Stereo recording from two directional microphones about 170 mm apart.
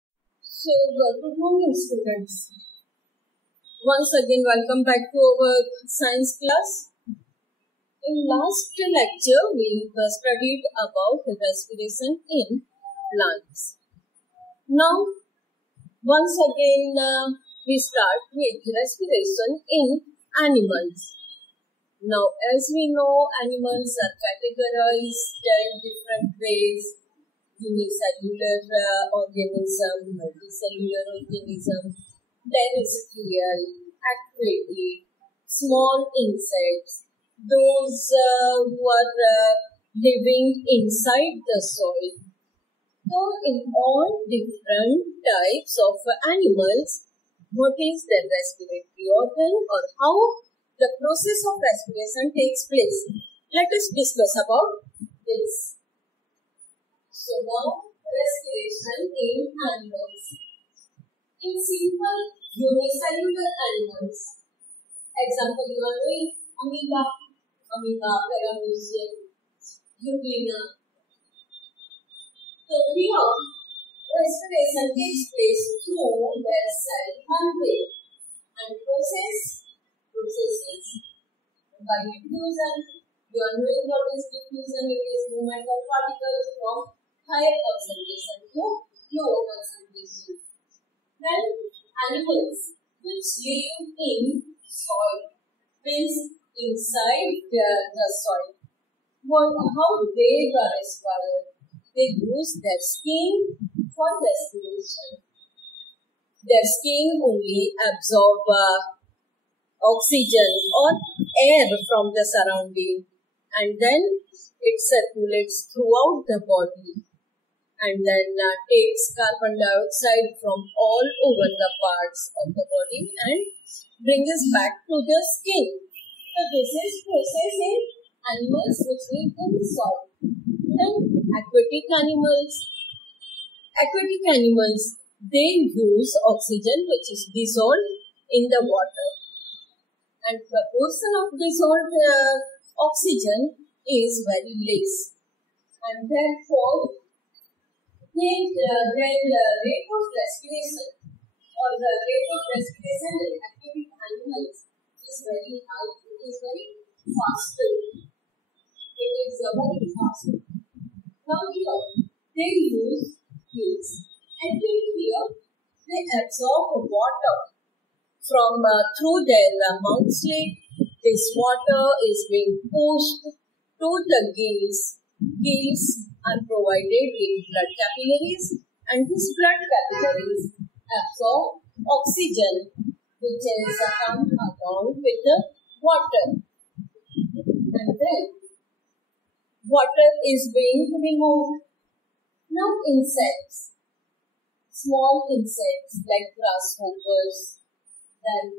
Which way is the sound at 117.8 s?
10° left (ahead or behind).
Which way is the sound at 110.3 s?
10° left (ahead or behind).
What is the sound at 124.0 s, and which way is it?
Speech, 15° left (ahead or behind).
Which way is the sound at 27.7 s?
10° left (ahead or behind).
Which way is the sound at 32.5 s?
10° left (ahead or behind).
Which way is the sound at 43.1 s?
5° left (ahead or behind).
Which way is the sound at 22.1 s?
10° left (ahead or behind).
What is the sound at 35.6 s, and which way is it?
A woman's voice, 10° left (ahead or behind).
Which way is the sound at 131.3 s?
30° left (ahead or behind).